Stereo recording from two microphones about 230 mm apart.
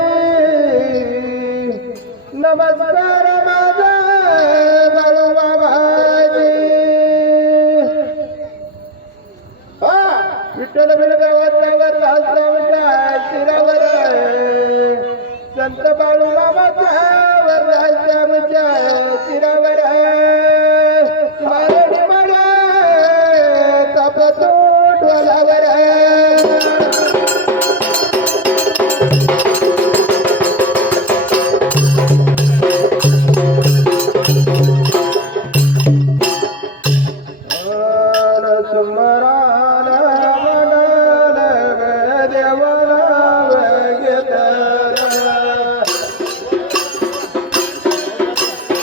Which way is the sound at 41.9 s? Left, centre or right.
Right.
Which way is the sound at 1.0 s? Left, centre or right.
Right.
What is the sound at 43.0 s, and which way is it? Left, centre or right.
Music, right.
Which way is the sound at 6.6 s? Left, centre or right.
Right.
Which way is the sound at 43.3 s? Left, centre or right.
Right.